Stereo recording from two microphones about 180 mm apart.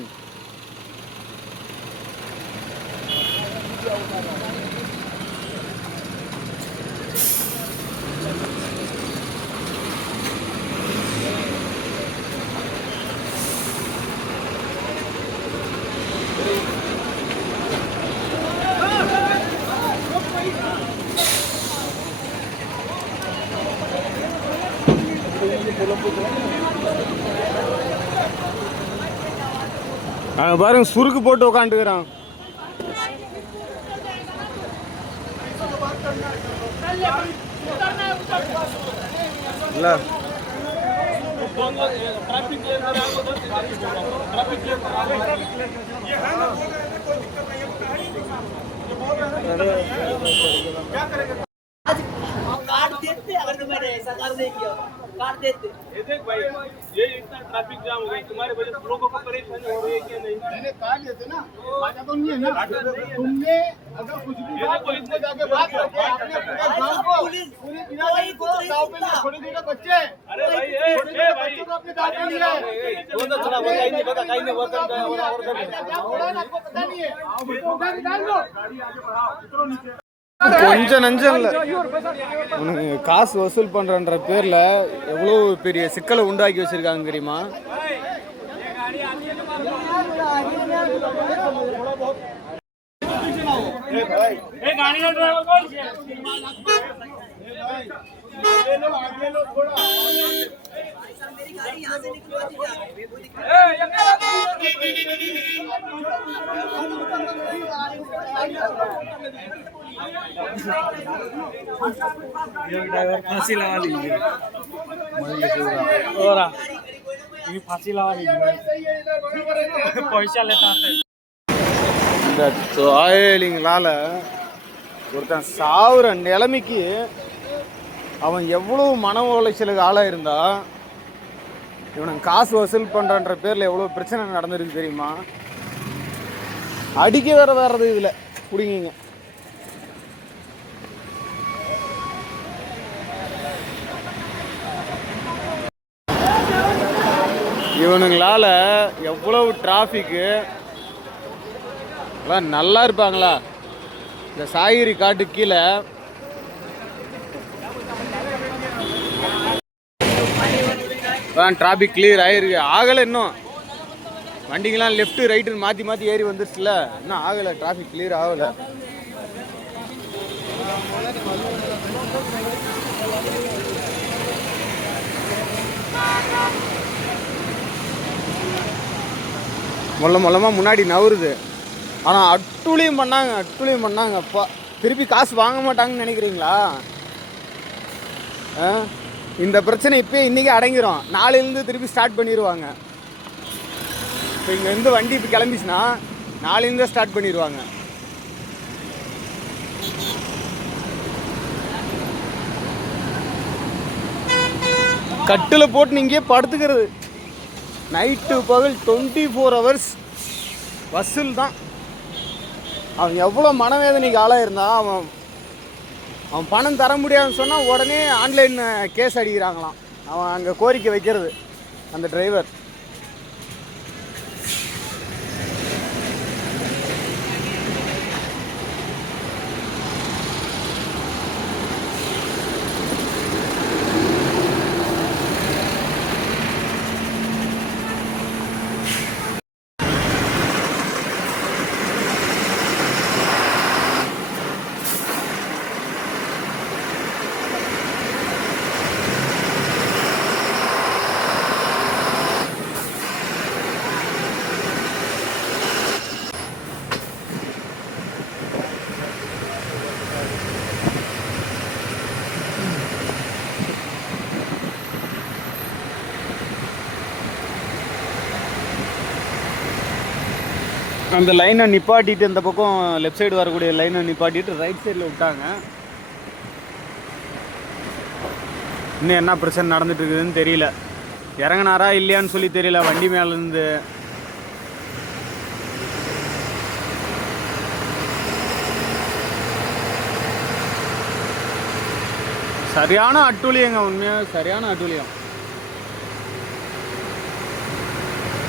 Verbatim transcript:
அவன் பாருங்க சுருக்கு போட்டு உட்காந்துக்கிறான். இல்ல काट देते अगर तुम्हारे ऐसा कर देंगे काट देते ये देख भाई ये इतना ट्रैफिक जाम हो गया तुम्हारे वजह से लोगों को परेशानी हो रही है क्या नहीं मैंने काट देते ना बात तो नहीं है ना तुमने अगर कुछ भी बात को इतने जाके बात करके आपने पूरे गांव को पूरे बिना को गांव पे लिए छोटे छोटे बच्चे अरे भाई ए बच्चों को अपने गांव पे लिया वो तो चला बता ही नहीं पता कहीं नहीं वर्क कर और और क्या थोड़ा ना आपको पता नहीं है उधर निकाल दो गाड़ी आगे बढ़ाओ उतरो नीचे கொஞ்சம் நஞ்சம் இல்லை உனக்கு காசு வசூல் பண்ணுறன்ற பேரில் எவ்வளோ பெரிய சிக்கலை உண்டாக்கி வச்சுருக்காங்க தெரியுமா? ड्राइवर फांसी लगा लीजिए और फांसी लगा लीजिए पैसा लेता है இந்த ஆயிலிங்களால ஒருத்தன் சாவுற நிலைமைக்கு அவன் எவ்வளவு மன உளைச்சலுக்கு ஆளாக இருந்தா இவனுக்கு காசு வசூல் பண்ணுறன்ற பேரில் எவ்வளோ பிரச்சனை நடந்திருக்கு தெரியுமா? அடிக்க வேற வர்றது இதில் பிடிங்கிங்க. இவனுங்களால எவ்வளவு டிராஃபிக்கு நல்லா இருப்பாங்களா? இந்த சாகிரி காட்டு கீழே டிராஃபிக் கிளியர் ஆகிருக்கு. ஆகலை இன்னும் வண்டிங்கெல்லாம் லெஃப்ட்டு ரைட்டுன்னு மாற்றி மாற்றி ஏறி வந்துருச்சுல, இன்னும் ஆகலை, டிராஃபிக் கிளியர் ஆகலை. மொல்ல மொல்லமாக முன்னாடி நவருது. ஆனால் அட்டுளியும் பண்ணாங்க அட்டுளியும் பண்ணாங்க அப்பா. திருப்பி காசு வாங்க மாட்டாங்கன்னு நினைக்கிறீங்களா? இந்த பிரச்சனை இப்போ இன்றைக்கி அடங்கிடும், நாளையிலேருந்து திருப்பி ஸ்டார்ட் பண்ணிடுவாங்க. இப்போ இங்கேருந்து வண்டி இப்போ கிளம்பிச்சுன்னா நாளையிலேருந்து ஸ்டார்ட் பண்ணிடுவாங்க. கட்டில் போட்டு இங்கேயே படுத்துக்கிறது. நைட்டு பகல் டுவெண்ட்டி ஃபோர் ஹவர்ஸ் வசூல் தான். அவன் எவ்வளோ மனவேதனைக்கு ஆளாக இருந்தால் அவன் அவன் பணம் தர முடியாதுன்னு சொன்னால் உடனே ஆன்லைன் கேஸ் அடிக்கிறாங்களாம். அவன் அங்கே கோரிக்கை வைக்கிறது அந்த டிரைவர். அந்த லைனை நிப்பாட்டிட்டு இந்த பக்கம் லெஃப்ட் சைடு வரக்கூடிய லைனை நிப்பாட்டிட்டு ரைட் சைடில் விட்டாங்க. இன்னும் என்ன பிரச்சனை நடந்துட்டு இருக்குதுன்னு தெரியல. இறங்கினாரா இல்லையான்னு சொல்லி தெரியல. வண்டி மேலேருந்து சரியான அட்டூழியங்க, உண்மையாக சரியான அட்டூழியம்.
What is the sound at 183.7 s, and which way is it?
Speech, 20° left (ahead or behind).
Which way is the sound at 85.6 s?
20° left (ahead or behind).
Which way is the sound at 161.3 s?
5° left (ahead or behind).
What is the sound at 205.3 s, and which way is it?
Speech, 5° left (ahead or behind).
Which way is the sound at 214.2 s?
15° left (ahead or behind).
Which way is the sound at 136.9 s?
20° left (ahead or behind).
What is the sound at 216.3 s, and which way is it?
Speech, 20° left (ahead or behind).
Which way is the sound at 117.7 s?
20° left (ahead or behind).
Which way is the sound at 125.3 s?
10° left (ahead or behind).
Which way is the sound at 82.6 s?
40° left (ahead or behind).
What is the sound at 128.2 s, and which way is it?
Speech, 25° left (ahead or behind).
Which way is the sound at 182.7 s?
Centre (ahead or behind).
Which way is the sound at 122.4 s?
5° left (ahead or behind).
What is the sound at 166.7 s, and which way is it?
Speech, 10° left (ahead or behind).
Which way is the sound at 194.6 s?
15° left (ahead or behind).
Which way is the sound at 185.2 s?
10° left (ahead or behind).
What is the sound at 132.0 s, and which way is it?
Speech, 10° left (ahead or behind).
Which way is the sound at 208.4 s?
5° right (ahead or behind).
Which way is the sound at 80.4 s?
Centre (ahead or behind).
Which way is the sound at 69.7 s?
5° left (ahead or behind).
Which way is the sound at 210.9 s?
10° left (ahead or behind).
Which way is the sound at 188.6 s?
20° left (ahead or behind).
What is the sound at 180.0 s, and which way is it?
Speech, 20° left (ahead or behind).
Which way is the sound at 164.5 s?
Centre (ahead or behind).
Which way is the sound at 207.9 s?
15° left (ahead or behind).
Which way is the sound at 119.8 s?
40° left (ahead or behind).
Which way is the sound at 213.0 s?
20° left (ahead or behind).